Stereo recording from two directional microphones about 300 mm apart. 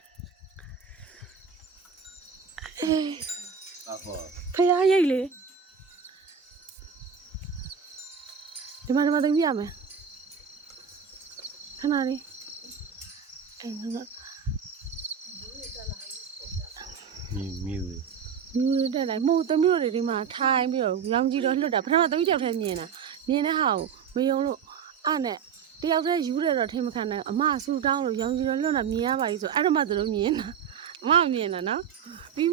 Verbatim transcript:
ဖယားရိတ်လေဒီမှာဒီမှာသိပြရမယ်ခဏလေးအဲငါမြူမြူမြူတက်လိုက်မှုသမီးတို့တွေဒီမှာထိုင်ပြီးတော့ရောင်ကြီးတော့လွတ်တာပထမသမီးတယောက်တည်းမြင်တာမြင်တဲ့ဟာကိုမယုံလို့အဲ့နဲ့တယောက်တည်းယူတယ်တော့ထိမခံနိုင်အမဆူတောင်းလို့ရောင်ကြီးတော့လွတ်တာမြင်ရပါ ਈ ဆိုအဲ့တော့မှသူတို့မြင်တာအမမြင်တာနော်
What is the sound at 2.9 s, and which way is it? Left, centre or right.
Speech, centre.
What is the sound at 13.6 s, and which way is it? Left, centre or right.
Speech, centre.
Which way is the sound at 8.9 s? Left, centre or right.
Centre.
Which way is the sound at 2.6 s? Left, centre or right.
Centre.